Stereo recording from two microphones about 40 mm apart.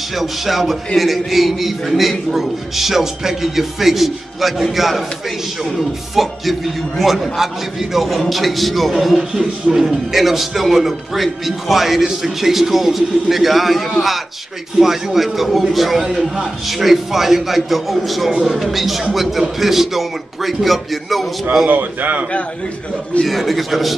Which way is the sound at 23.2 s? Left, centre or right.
Centre.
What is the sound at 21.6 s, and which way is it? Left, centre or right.
A man's voice, right.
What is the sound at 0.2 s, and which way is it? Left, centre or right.
A man's voice, centre.